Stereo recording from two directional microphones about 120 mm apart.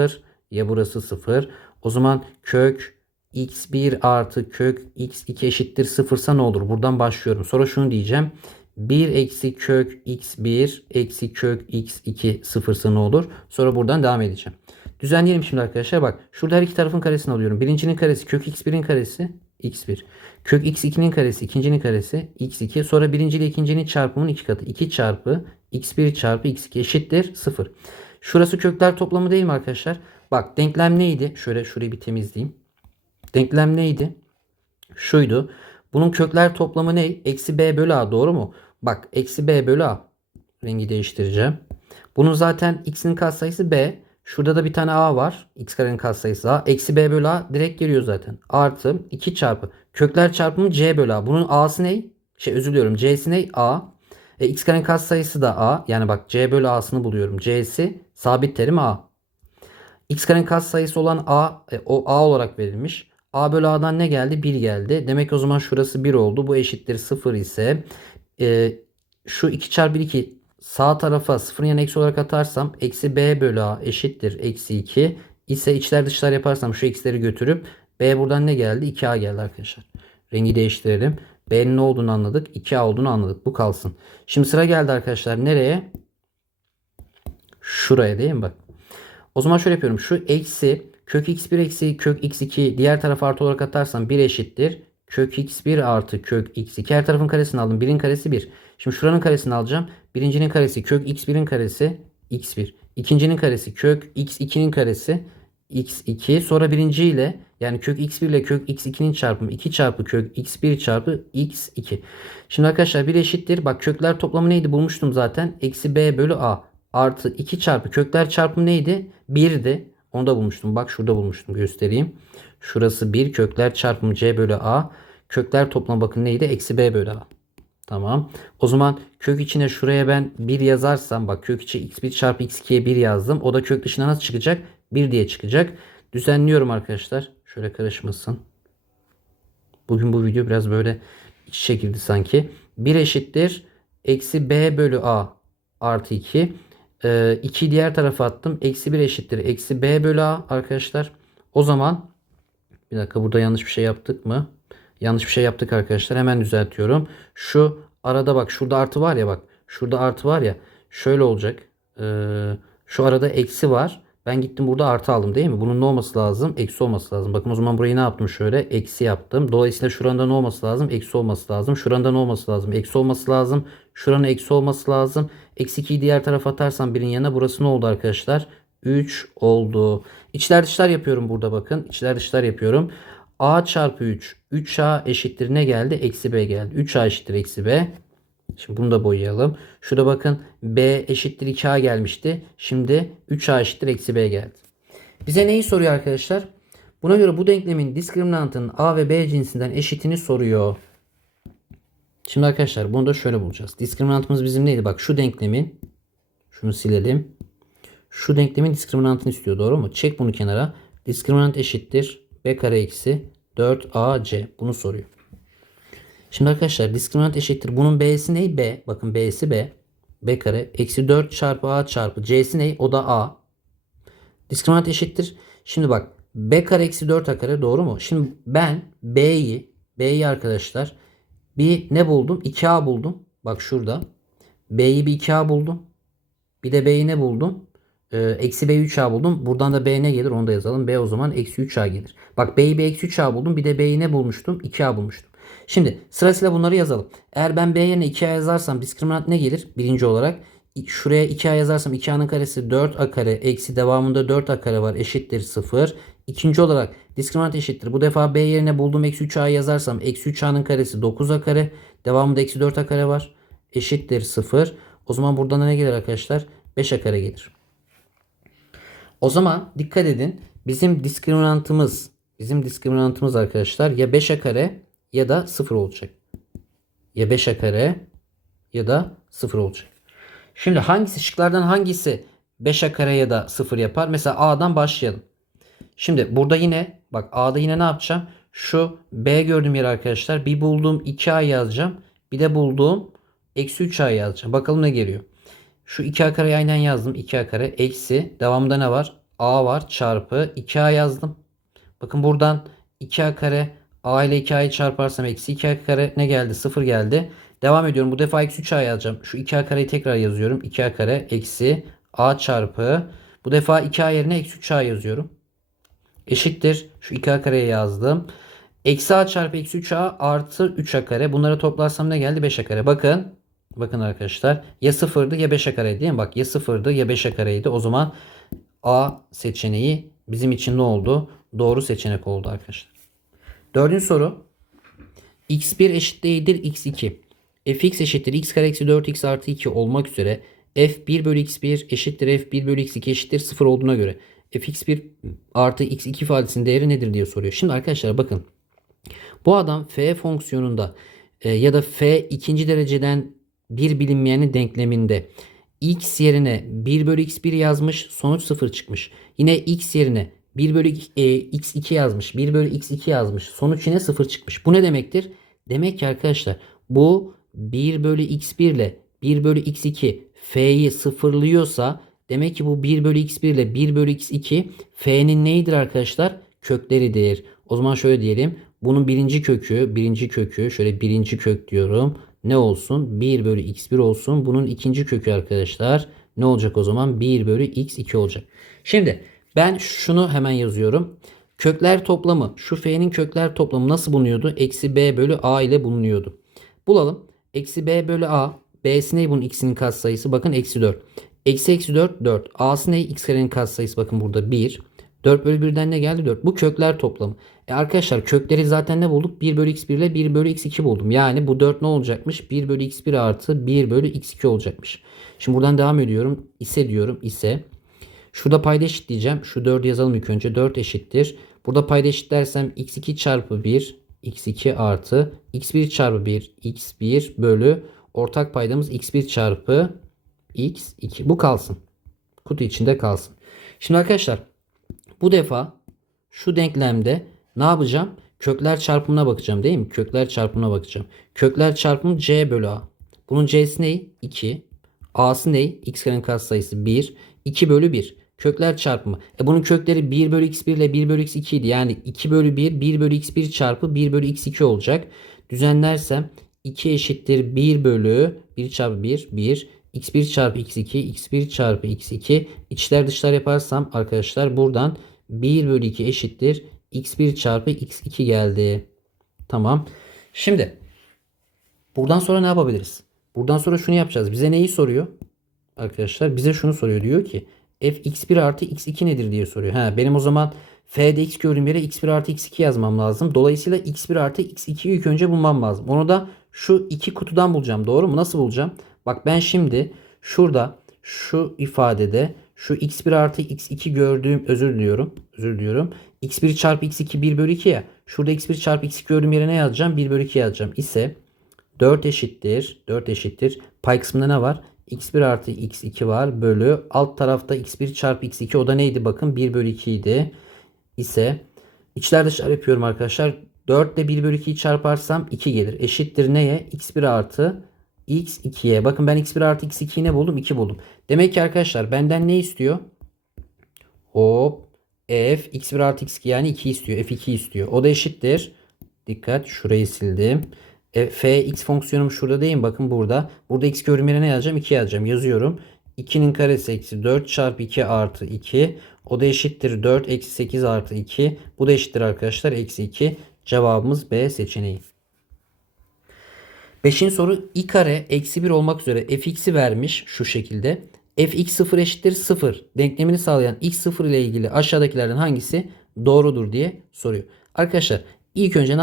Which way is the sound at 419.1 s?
45° right (ahead or behind).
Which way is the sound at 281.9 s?
30° right (ahead or behind).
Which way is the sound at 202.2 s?
40° right (ahead or behind).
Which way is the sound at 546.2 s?
40° right (ahead or behind).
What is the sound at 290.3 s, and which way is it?
Speech, 40° right (ahead or behind).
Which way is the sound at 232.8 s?
35° right (ahead or behind).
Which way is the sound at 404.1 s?
40° right (ahead or behind).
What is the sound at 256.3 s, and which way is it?
Speech, 30° right (ahead or behind).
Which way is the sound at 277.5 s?
35° right (ahead or behind).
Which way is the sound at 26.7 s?
20° right (ahead or behind).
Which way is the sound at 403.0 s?
55° right (ahead or behind).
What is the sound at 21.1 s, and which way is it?
Speech, 15° right (ahead or behind).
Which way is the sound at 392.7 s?
60° right (ahead or behind).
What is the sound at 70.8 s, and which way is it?
Speech, 25° right (ahead or behind).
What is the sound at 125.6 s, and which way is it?
Speech, 15° right (ahead or behind).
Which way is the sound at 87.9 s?
15° right (ahead or behind).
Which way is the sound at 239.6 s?
40° right (ahead or behind).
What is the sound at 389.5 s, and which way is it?
Speech, 55° right (ahead or behind).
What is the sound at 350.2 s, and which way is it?
Speech, 45° right (ahead or behind).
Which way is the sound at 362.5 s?
30° right (ahead or behind).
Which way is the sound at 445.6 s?
65° right (ahead or behind).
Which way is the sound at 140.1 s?
15° right (ahead or behind).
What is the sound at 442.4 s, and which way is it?
Speech, 50° right (ahead or behind).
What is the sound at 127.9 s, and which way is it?
Speech, 25° right (ahead or behind).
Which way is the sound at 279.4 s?
30° right (ahead or behind).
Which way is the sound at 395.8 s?
45° right (ahead or behind).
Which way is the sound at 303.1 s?
35° right (ahead or behind).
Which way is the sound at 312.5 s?
30° right (ahead or behind).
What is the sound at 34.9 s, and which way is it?
Speech, 15° right (ahead or behind).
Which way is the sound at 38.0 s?
15° right (ahead or behind).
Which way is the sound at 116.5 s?
25° right (ahead or behind).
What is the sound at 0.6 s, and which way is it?
Speech, 15° right (ahead or behind).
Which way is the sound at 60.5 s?
15° right (ahead or behind).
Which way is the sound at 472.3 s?
40° right (ahead or behind).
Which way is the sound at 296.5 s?
35° right (ahead or behind).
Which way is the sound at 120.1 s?
15° right (ahead or behind).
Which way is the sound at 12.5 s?
15° right (ahead or behind).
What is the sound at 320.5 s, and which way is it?
Speech, 35° right (ahead or behind).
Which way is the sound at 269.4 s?
35° right (ahead or behind).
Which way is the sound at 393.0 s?
50° right (ahead or behind).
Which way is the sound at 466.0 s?
45° right (ahead or behind).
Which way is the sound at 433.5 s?
55° right (ahead or behind).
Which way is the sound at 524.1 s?
40° right (ahead or behind).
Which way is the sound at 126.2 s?
25° right (ahead or behind).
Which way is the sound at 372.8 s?
45° right (ahead or behind).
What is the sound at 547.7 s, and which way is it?
Speech, 55° right (ahead or behind).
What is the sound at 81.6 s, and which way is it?
Speech, 15° right (ahead or behind).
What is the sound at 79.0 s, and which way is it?
Speech, 20° right (ahead or behind).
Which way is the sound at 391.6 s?
45° right (ahead or behind).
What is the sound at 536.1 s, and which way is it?
Speech, 35° right (ahead or behind).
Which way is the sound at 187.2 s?
20° right (ahead or behind).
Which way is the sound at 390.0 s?
40° right (ahead or behind).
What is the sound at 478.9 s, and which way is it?
Speech, 55° right (ahead or behind).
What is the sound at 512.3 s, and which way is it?
Speech, 30° right (ahead or behind).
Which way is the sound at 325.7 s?
45° right (ahead or behind).